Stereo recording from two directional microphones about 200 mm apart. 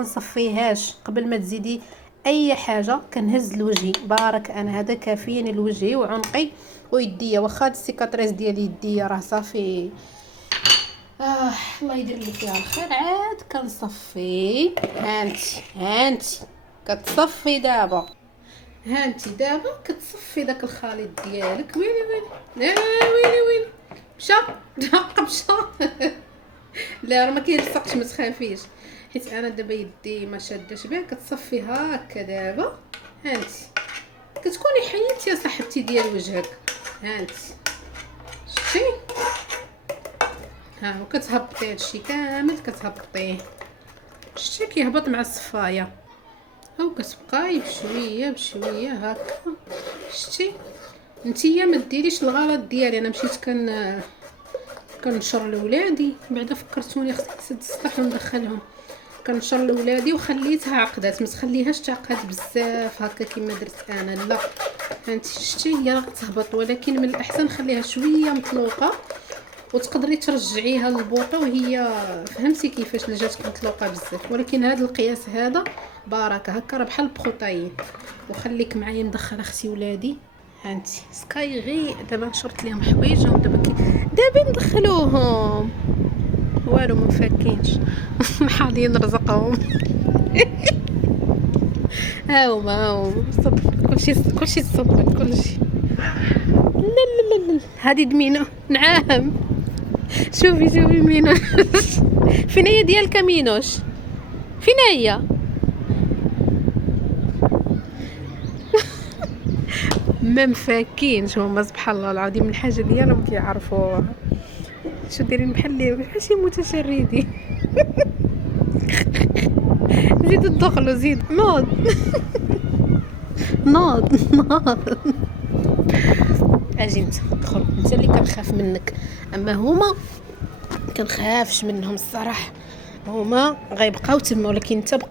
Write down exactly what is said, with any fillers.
نصفيهاش قبل ما تزيدي اي حاجه. كنهز لوجهي بارك انا، هذا كافيني لوجهي وعنقي ويديا. واخا هاد السيكاتريس ديال يديا راه صافي اه الله يدير لي فيها الخير. عاد كنصفي. هانتي هانتي كتصفي دابا، هانتي دابا كتصفي داك الخليط ديالك. ويلي ويلي لا ويلي ويلي مشى دق مشى لا راه ما كيلصقش ما تخافيش، حيت انا دابا يدي ما شاداش بها. كتصفي هكا دابا. هانتي كتكوني حيدتي صاحبتي ديال وجهك. هانتي شتي ها، وكتهبطي هادشي كامل كتهبطيه. شتي كيهبط مع الصفايه او كتبقاي بشويه بشويه هكا. شتي نتيا ما ديريش الغلط ديالي. انا مشيت كن كنشر لولادي، بعدا فكرتوني خصني نسد السطح وندخلهم. كنشر لولادي وخليتها عقدات، ما تخليهاش تعقد بزاف هكا كما درت انا. لا هانتي شتي هي راه غتهبط، ولكن من الاحسن خليها شويه مطلوقه وتقدري ترجعيها للبوطه وهي فهمتي كيفاش اللي جاتك مطلوقه بزاف. ولكن هذا القياس هذا بركه هكا راه بحال البروتاين. وخليك معايا مدخله اختي ولادي. هانتي سكاي غي دابا نشرت لهم حوايجهم دابا كي دابا ندخلوهم والو ما فاكينش حاضين نرزقهم ها هما ها هما صبر كلشي كلشي صبر كلشي. لا لا لا هذه دمينه. نعم شوفي شوفي مينو فين هي ديال كامينوش؟ فين هي؟ ما مفاكينش هما سبحان الله العظيم. من حاجه ديالهم كيعرفوها. شو دايرين بحال لي بحال شي متشردين زيدوا تدخلوا زيد نوض نوض نوض. اجي انت دخل، انت اللي كنخاف منك. اما هما كنخافش منهم الصراحه، هما غيبقاو تما ولكن انت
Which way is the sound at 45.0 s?
60° right (ahead or behind).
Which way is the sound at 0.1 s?
10° right (ahead or behind).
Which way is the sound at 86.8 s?
Centre (ahead or behind).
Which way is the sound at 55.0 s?
55° right (ahead or behind).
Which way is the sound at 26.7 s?
50° right (ahead or behind).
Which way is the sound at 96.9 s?
35° left (ahead or behind).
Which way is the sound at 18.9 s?
60° right (ahead or behind).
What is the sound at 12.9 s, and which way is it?
Speech, 20° right (ahead or behind).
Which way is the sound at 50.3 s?
55° right (ahead or behind).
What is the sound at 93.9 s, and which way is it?
A woman's voice, 10° left (ahead or behind).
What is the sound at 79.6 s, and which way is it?
Speech, 40° right (ahead or behind).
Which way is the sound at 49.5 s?
55° right (ahead or behind).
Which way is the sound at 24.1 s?
55° right (ahead or behind).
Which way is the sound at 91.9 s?
20° left (ahead or behind).